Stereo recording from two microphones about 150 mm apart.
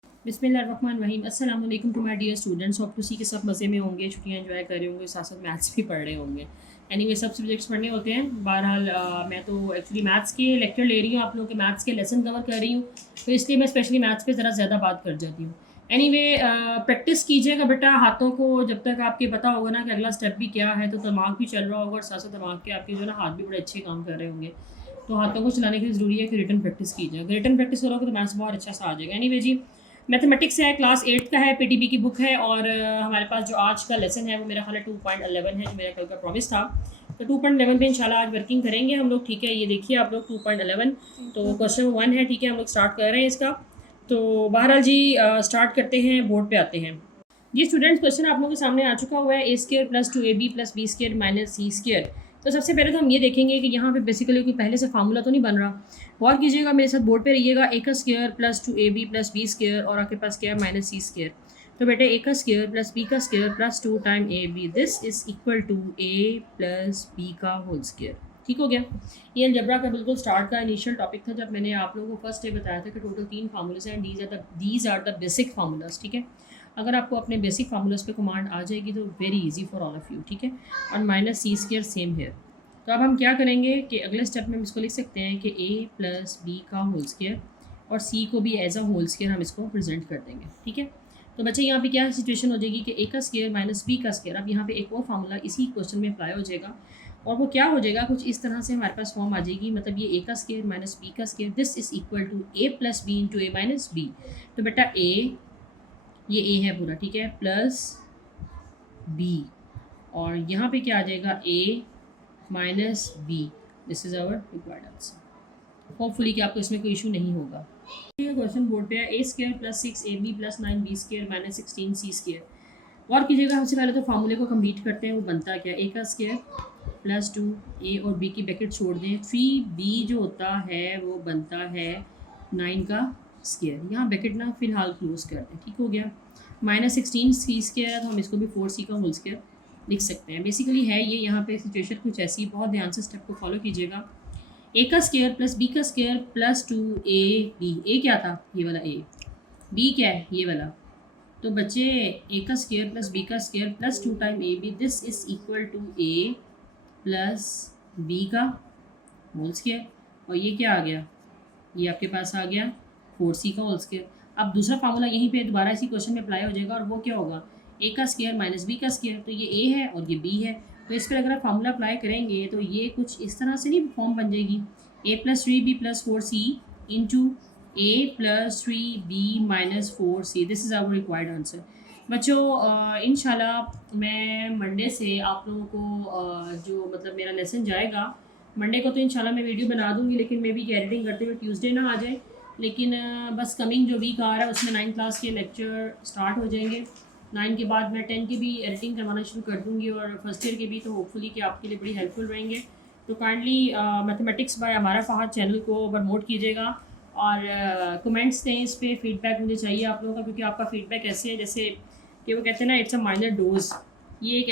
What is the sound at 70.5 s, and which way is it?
A woman's voice, 75° left (ahead or behind).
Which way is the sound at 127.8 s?
90° left.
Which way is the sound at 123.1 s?
80° left.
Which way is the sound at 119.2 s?
65° left (ahead or behind).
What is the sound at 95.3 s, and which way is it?
A woman's voice, 65° left (ahead or behind).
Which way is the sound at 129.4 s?
25° left (ahead or behind).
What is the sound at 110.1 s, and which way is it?
A woman's voice, 85° left.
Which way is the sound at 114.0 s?
75° left (ahead or behind).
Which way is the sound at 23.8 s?
70° left (ahead or behind).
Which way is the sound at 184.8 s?
70° left (ahead or behind).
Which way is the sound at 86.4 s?
85° left.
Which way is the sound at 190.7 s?
75° left (ahead or behind).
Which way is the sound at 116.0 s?
70° left (ahead or behind).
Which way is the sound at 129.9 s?
80° left.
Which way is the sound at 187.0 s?
70° left (ahead or behind).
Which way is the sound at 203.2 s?
60° left (ahead or behind).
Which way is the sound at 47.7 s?
65° left (ahead or behind).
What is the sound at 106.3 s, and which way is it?
A woman's voice, 80° left.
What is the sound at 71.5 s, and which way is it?
A woman's voice, 75° left (ahead or behind).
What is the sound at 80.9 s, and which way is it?
A woman's voice, 90° left.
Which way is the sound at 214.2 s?
85° left.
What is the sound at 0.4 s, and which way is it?
A woman's voice, 65° left (ahead or behind).